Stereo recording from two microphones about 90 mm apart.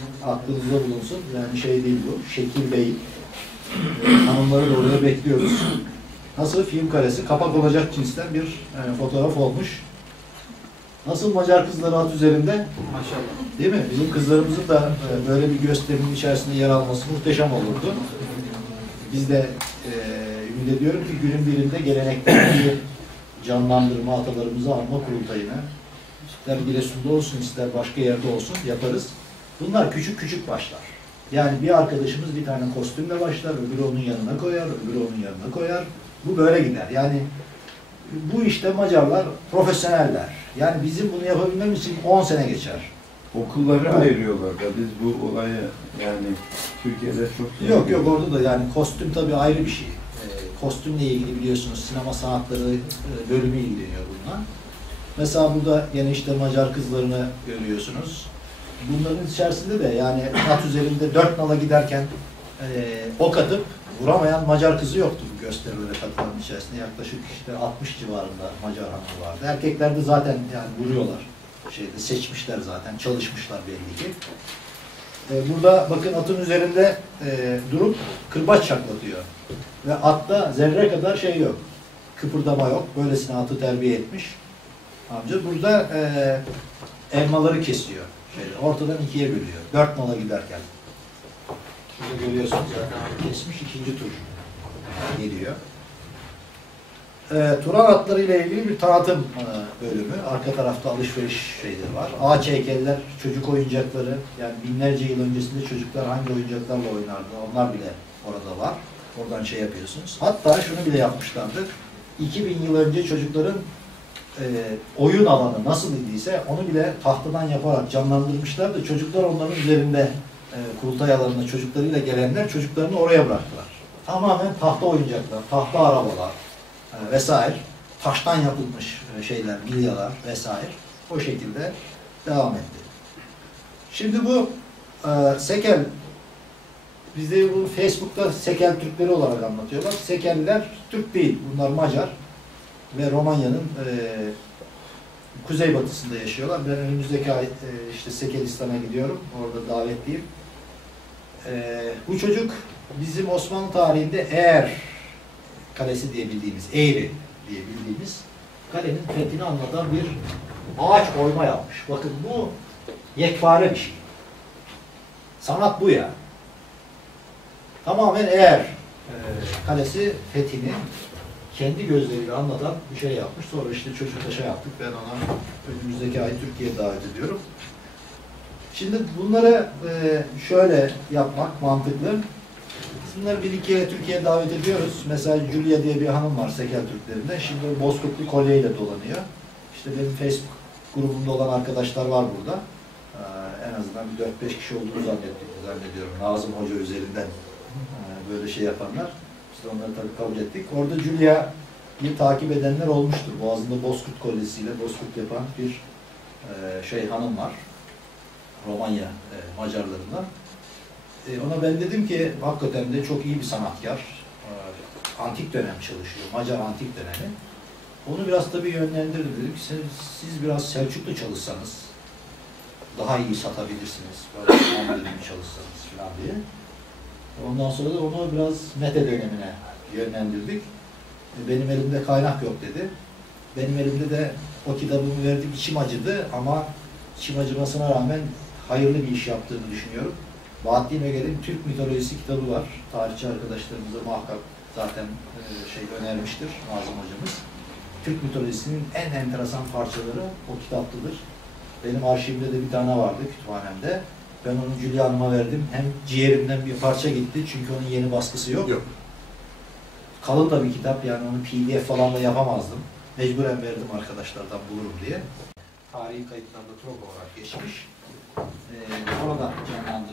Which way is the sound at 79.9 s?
5° right (ahead or behind).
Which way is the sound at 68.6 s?
Centre (ahead or behind).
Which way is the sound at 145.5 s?
5° right (ahead or behind).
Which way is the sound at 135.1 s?
Centre (ahead or behind).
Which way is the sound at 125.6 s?
15° right (ahead or behind).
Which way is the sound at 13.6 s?
5° right (ahead or behind).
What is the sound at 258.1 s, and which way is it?
A man's voice, centre (ahead or behind).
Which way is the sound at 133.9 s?
Centre (ahead or behind).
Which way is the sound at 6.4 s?
Centre (ahead or behind).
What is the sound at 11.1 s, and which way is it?
Speech, 5° right (ahead or behind).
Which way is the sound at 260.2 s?
5° right (ahead or behind).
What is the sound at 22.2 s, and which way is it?
Speech, 20° left (ahead or behind).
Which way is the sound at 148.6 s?
10° right (ahead or behind).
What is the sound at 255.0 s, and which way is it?
A man's voice, centre (ahead or behind).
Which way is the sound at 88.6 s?
5° right (ahead or behind).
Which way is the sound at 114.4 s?
5° right (ahead or behind).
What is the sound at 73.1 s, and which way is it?
A man's voice, 5° right (ahead or behind).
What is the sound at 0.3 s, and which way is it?
Speech, centre (ahead or behind).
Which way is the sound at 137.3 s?
Centre (ahead or behind).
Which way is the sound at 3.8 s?
55° right (ahead or behind).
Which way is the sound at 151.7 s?
Centre (ahead or behind).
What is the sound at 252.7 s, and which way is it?
A man's voice, 10° right (ahead or behind).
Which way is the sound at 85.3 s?
Centre (ahead or behind).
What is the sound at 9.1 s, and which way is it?
Speech, 5° right (ahead or behind).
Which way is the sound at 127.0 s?
Centre (ahead or behind).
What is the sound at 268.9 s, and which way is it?
A man's voice, 5° right (ahead or behind).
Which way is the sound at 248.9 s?
5° right (ahead or behind).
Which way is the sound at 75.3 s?
Centre (ahead or behind).